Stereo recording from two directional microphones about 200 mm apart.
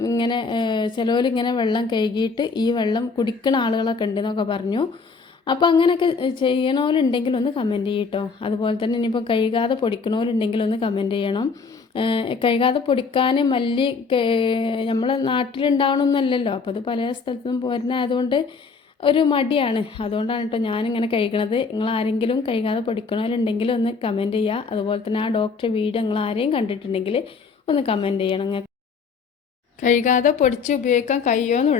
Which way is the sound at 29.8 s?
40° left (ahead or behind).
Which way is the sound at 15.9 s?
25° left (ahead or behind).